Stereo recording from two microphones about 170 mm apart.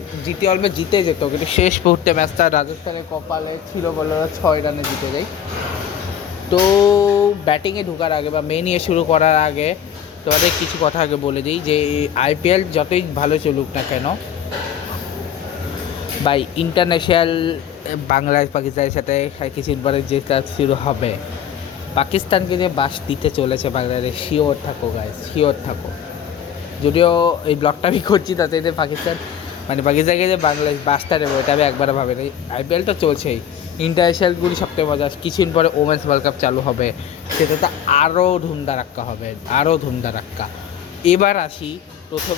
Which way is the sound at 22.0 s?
35° left (ahead or behind).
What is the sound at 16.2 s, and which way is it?
Speech, 30° left (ahead or behind).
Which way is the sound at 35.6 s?
45° left (ahead or behind).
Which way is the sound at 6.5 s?
30° left (ahead or behind).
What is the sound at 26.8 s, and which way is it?
Speech, 30° left (ahead or behind).